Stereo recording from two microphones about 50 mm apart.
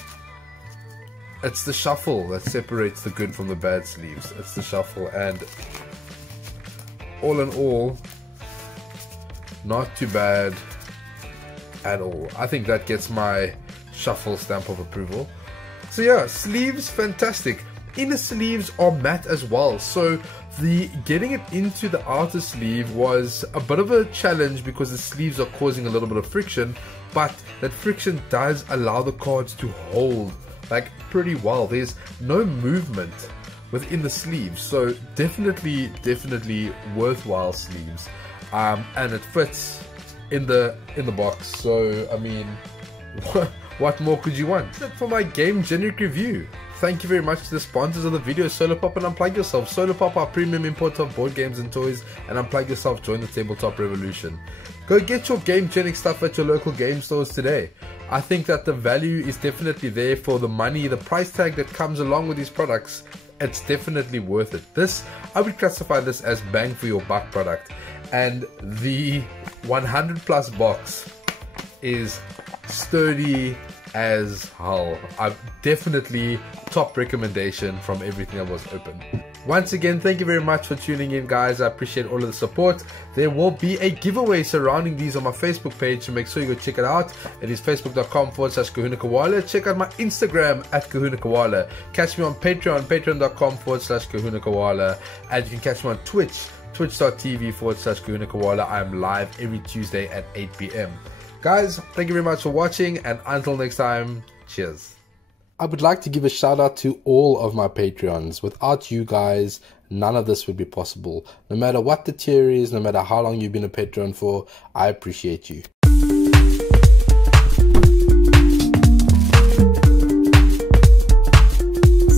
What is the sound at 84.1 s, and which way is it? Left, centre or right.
Speech, right.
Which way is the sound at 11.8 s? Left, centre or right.
Right.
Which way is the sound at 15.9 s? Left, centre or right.
Right.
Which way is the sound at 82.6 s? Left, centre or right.
Right.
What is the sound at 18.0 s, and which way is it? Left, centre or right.
Speech, right.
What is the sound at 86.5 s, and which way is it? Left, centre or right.
Speech, right.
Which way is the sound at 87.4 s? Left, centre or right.
Right.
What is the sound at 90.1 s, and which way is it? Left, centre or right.
Speech, right.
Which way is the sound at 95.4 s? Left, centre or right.
Right.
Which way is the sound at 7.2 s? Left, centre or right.
Right.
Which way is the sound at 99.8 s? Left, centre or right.
Centre.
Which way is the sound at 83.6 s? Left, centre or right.
Centre.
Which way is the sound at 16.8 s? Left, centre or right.
Centre.